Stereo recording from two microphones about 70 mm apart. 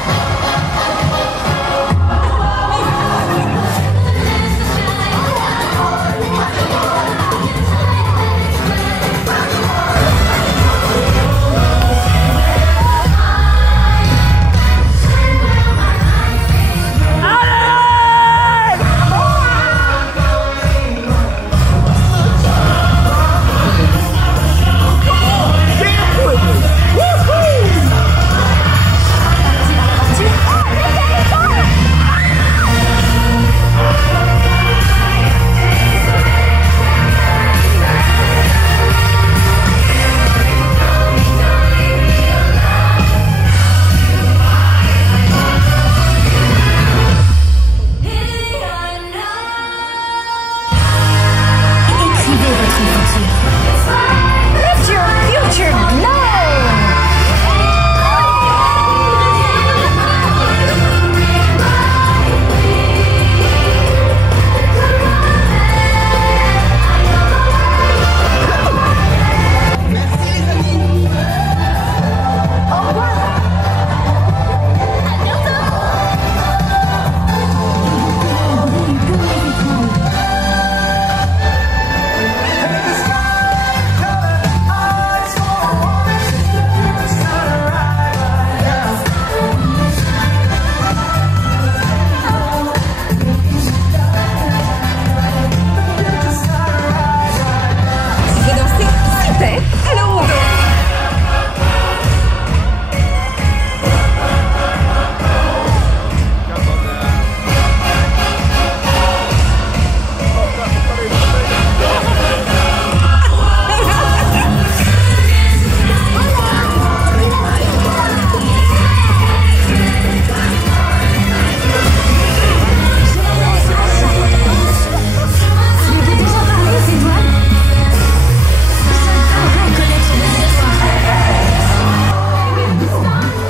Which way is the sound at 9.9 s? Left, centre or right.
Left.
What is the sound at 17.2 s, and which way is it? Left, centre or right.
Music, left.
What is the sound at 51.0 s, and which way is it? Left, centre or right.
Music, left.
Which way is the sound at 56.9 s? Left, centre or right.
Left.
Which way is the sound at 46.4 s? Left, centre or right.
Left.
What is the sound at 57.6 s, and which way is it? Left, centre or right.
Music, centre.